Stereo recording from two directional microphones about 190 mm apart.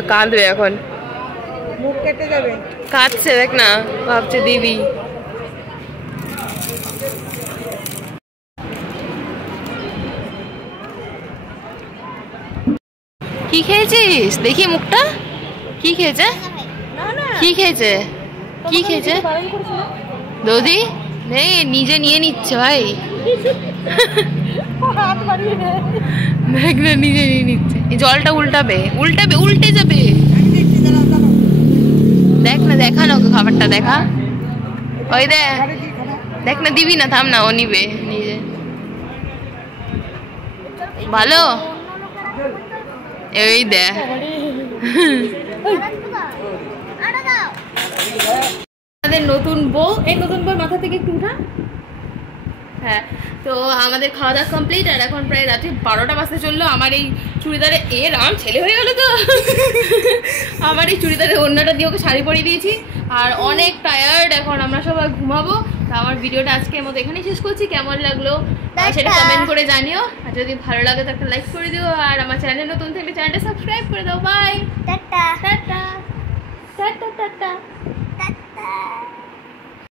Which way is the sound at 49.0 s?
10° right (ahead or behind).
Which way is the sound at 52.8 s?
15° right (ahead or behind).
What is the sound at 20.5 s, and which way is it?
Speech, 5° left (ahead or behind).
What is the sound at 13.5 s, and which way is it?
A woman's voice, 5° left (ahead or behind).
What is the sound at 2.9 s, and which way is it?
A woman's voice, 5° left (ahead or behind).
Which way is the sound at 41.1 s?
Centre (ahead or behind).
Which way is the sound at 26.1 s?
5° left (ahead or behind).